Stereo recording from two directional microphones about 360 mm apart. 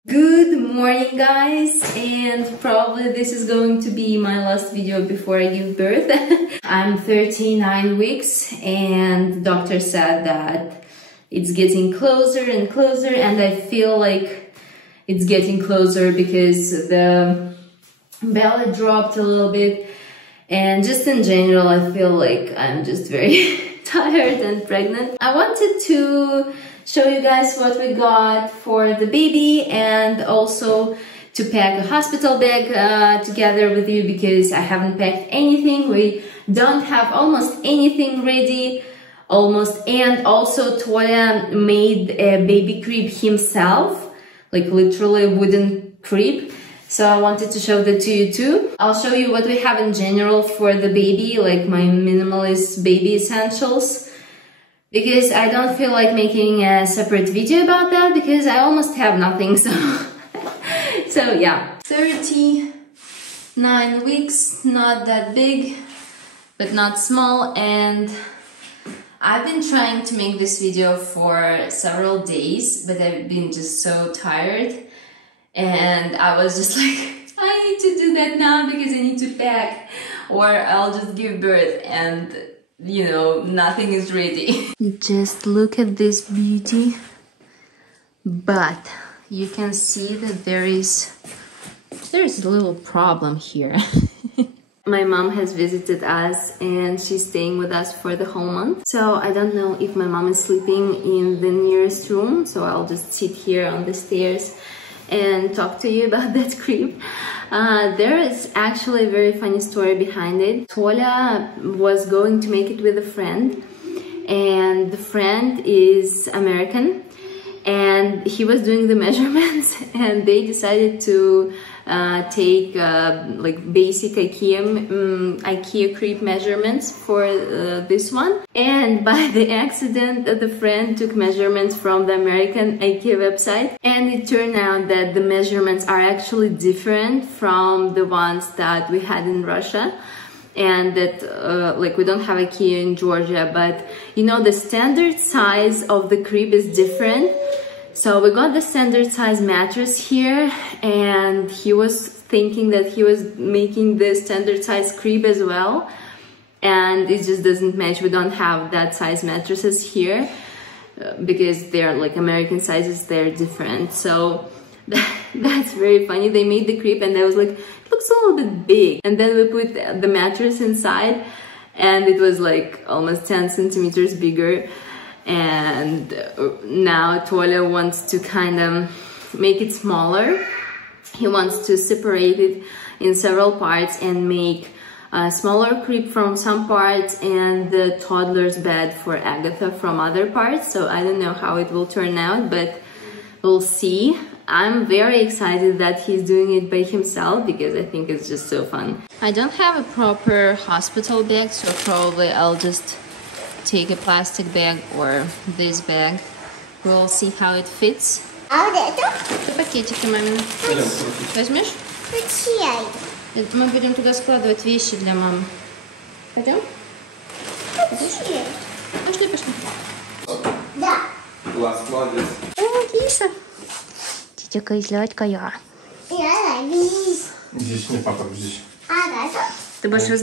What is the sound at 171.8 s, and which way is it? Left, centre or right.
Speech, centre.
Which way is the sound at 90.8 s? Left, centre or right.
Centre.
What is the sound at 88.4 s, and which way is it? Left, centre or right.
A woman's voice, centre.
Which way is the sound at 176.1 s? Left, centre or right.
Centre.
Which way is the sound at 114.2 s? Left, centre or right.
Centre.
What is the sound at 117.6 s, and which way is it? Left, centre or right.
A woman's voice, centre.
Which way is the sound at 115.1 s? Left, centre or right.
Centre.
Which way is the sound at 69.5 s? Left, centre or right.
Centre.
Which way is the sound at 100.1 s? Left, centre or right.
Centre.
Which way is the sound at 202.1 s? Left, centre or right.
Centre.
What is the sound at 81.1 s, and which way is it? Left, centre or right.
Speech, centre.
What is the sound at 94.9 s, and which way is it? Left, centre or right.
A woman's voice, centre.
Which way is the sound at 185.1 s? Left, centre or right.
Centre.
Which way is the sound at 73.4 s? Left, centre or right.
Centre.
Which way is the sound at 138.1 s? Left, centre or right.
Centre.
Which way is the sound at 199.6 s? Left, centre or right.
Centre.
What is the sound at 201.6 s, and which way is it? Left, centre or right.
A woman's voice, centre.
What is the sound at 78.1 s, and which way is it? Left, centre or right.
Speech, centre.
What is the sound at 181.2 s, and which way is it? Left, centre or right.
Speech, centre.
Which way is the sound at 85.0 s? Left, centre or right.
Centre.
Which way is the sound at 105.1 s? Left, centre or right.
Centre.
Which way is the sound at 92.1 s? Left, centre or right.
Centre.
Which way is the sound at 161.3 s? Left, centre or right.
Centre.